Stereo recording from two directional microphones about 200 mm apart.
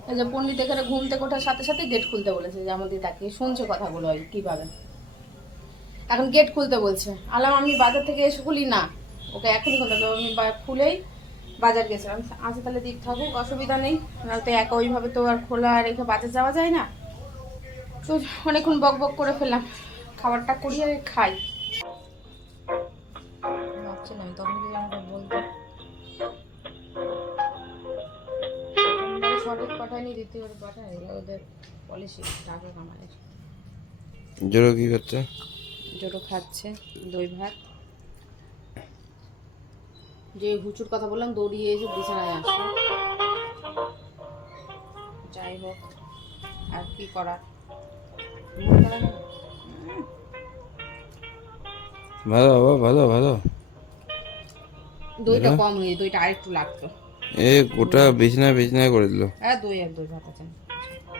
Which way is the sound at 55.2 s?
45° right (ahead or behind).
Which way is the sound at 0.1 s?
20° right (ahead or behind).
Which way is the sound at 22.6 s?
10° right (ahead or behind).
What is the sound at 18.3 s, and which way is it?
A woman's voice, 5° right (ahead or behind).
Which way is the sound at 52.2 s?
50° left (ahead or behind).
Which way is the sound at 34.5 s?
50° left (ahead or behind).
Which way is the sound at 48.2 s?
25° right (ahead or behind).